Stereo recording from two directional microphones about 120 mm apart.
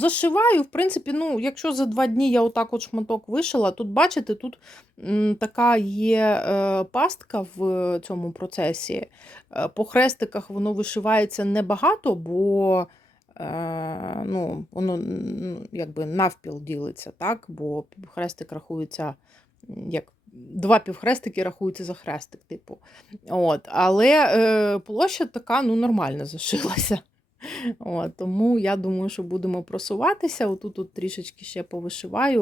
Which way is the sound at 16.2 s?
25° left (ahead or behind).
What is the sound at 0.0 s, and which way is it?
Speech, 10° left (ahead or behind).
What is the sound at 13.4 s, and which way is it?
Speech, 30° left (ahead or behind).